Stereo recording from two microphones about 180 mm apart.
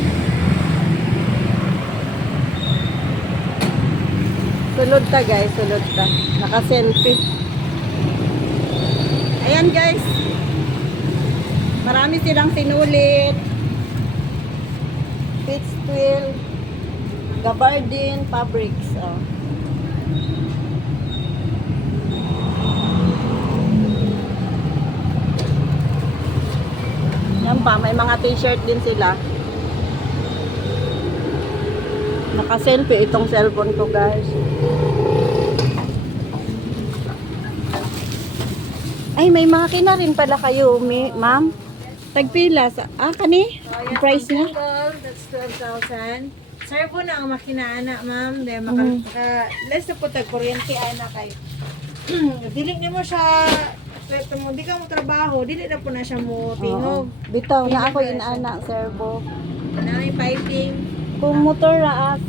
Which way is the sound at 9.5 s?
65° right (ahead or behind).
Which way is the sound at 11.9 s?
55° right (ahead or behind).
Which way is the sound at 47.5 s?
70° right (ahead or behind).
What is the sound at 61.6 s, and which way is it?
A woman's voice, 30° right (ahead or behind).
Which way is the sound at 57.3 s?
20° right (ahead or behind).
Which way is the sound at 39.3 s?
25° right (ahead or behind).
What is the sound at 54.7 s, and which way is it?
Speech, 55° right (ahead or behind).